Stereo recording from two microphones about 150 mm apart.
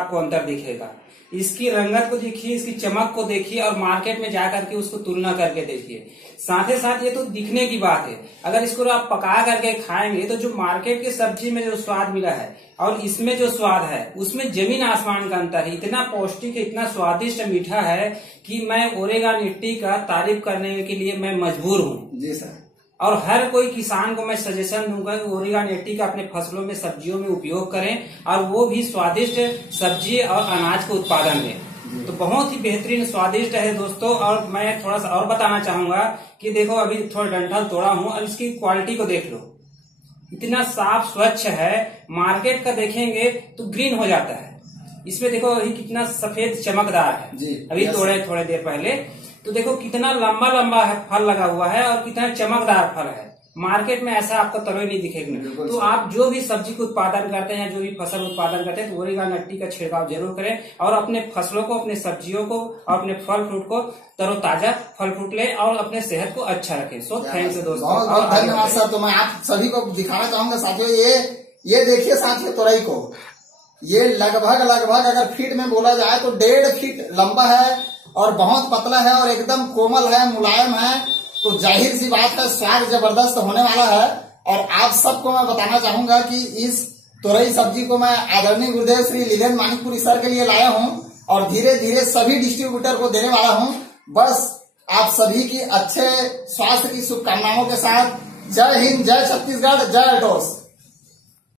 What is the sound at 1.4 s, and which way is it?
Speech, centre (ahead or behind).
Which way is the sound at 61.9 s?
Centre (ahead or behind).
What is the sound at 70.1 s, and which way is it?
Speech, 20° right (ahead or behind).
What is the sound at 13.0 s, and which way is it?
Speech, centre (ahead or behind).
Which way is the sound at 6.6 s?
Centre (ahead or behind).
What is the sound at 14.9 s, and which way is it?
Speech, centre (ahead or behind).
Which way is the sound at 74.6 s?
20° right (ahead or behind).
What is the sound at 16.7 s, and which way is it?
Speech, centre (ahead or behind).